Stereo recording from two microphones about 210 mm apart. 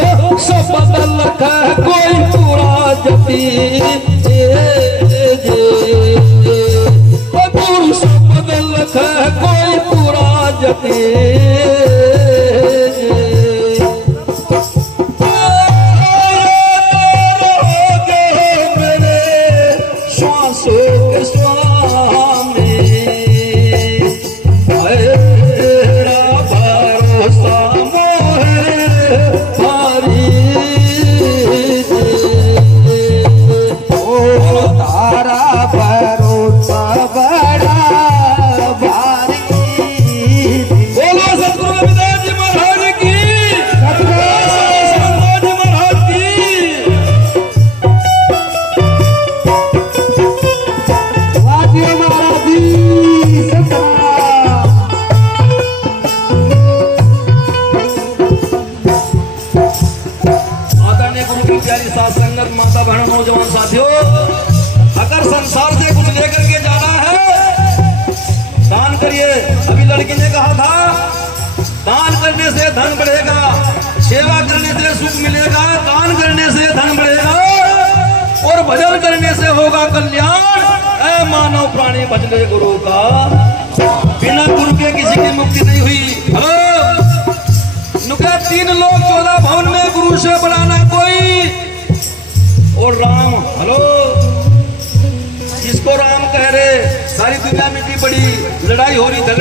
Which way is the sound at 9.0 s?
30° right (ahead or behind).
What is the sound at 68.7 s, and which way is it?
Music, 40° left (ahead or behind).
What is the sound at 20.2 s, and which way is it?
Music, 40° right (ahead or behind).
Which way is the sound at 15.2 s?
30° right (ahead or behind).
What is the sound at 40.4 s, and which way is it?
Music, 35° right (ahead or behind).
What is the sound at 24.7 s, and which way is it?
Music, 45° right (ahead or behind).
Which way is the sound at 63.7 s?
40° left (ahead or behind).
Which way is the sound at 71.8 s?
50° left (ahead or behind).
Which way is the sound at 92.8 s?
45° left (ahead or behind).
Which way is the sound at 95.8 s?
40° left (ahead or behind).